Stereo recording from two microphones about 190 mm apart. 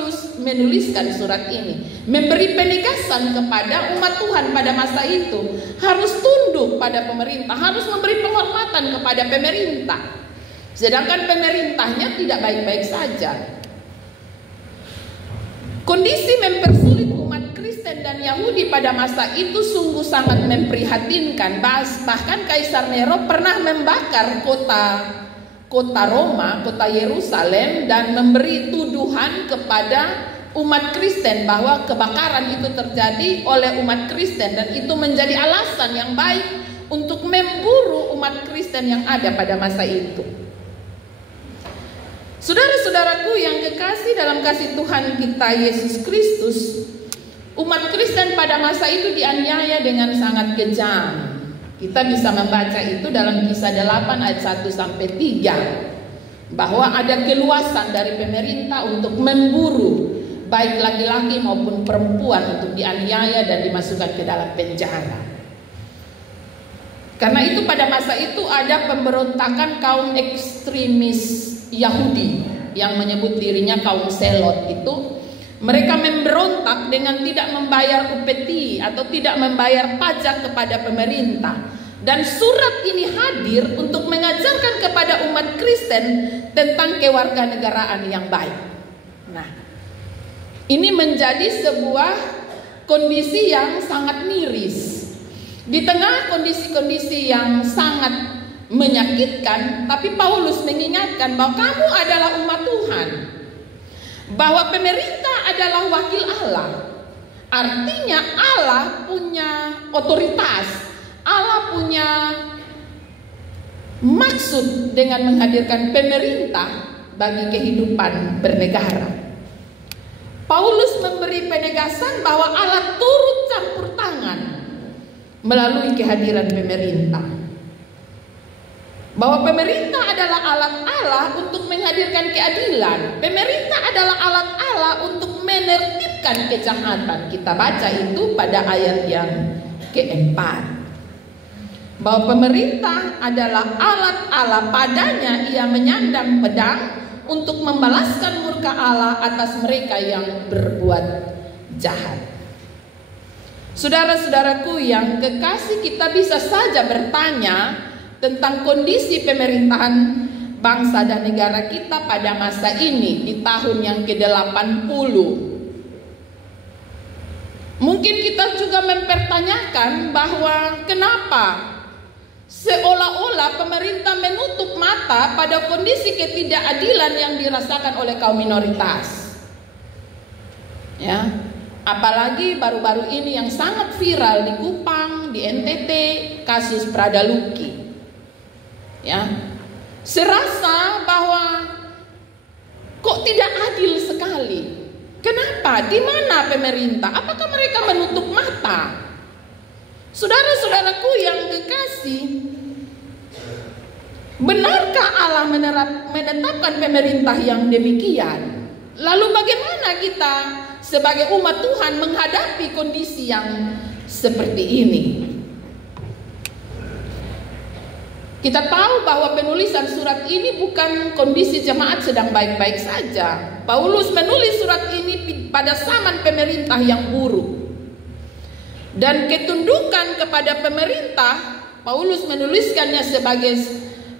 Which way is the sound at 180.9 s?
20° left (ahead or behind).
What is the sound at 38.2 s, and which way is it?
A woman's voice, 15° left (ahead or behind).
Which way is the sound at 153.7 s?
10° left (ahead or behind).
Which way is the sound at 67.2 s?
15° left (ahead or behind).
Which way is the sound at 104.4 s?
15° left (ahead or behind).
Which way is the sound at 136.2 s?
15° left (ahead or behind).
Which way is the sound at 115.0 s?
15° left (ahead or behind).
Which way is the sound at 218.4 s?
20° left (ahead or behind).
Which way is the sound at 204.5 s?
15° left (ahead or behind).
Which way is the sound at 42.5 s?
10° left (ahead or behind).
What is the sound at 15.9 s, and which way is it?
A woman's voice, 15° left (ahead or behind).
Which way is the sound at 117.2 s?
10° left (ahead or behind).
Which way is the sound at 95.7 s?
15° left (ahead or behind).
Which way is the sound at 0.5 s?
20° left (ahead or behind).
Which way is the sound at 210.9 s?
20° left (ahead or behind).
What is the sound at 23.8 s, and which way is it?
A woman's voice, 20° left (ahead or behind).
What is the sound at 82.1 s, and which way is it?
A woman's voice, 10° left (ahead or behind).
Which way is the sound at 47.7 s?
20° left (ahead or behind).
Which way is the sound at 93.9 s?
15° left (ahead or behind).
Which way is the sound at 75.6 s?
15° left (ahead or behind).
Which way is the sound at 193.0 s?
15° left (ahead or behind).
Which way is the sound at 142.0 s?
10° left (ahead or behind).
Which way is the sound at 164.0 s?
15° left (ahead or behind).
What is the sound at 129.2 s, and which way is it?
A woman's voice, 15° left (ahead or behind).